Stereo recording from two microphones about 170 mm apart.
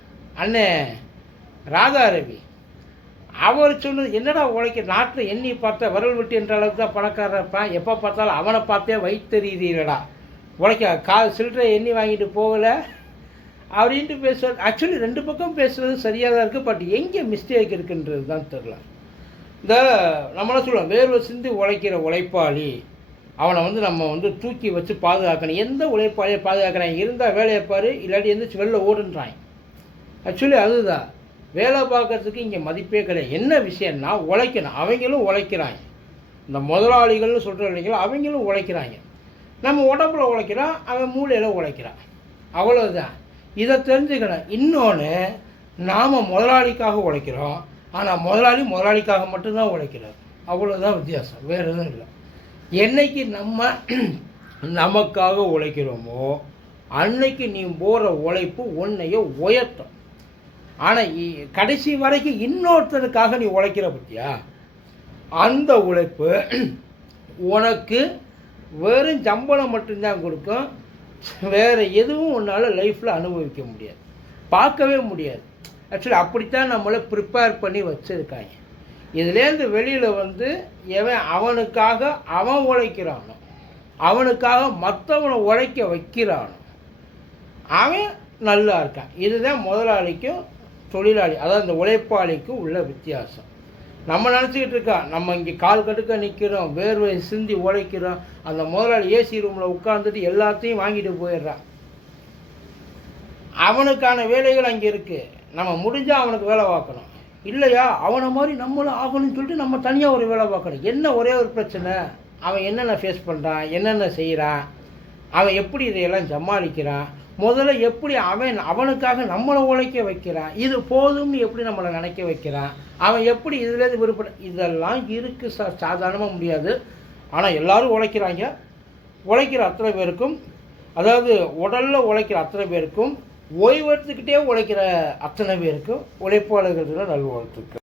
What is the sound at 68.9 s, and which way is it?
Speech, 10° left (ahead or behind).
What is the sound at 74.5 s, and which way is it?
Speech, 5° left (ahead or behind).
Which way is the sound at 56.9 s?
15° left (ahead or behind).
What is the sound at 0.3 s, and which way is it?
A man's voice, 5° left (ahead or behind).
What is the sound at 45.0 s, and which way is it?
Speech, 5° left (ahead or behind).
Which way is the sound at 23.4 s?
5° left (ahead or behind).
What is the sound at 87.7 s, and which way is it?
Speech, 15° left (ahead or behind).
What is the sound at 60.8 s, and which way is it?
A man's voice, 10° left (ahead or behind).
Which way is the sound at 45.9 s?
10° left (ahead or behind).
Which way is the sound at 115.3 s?
10° left (ahead or behind).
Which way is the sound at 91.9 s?
10° left (ahead or behind).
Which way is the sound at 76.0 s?
Centre (ahead or behind).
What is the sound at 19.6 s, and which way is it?
A man's voice, 5° left (ahead or behind).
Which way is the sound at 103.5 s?
10° left (ahead or behind).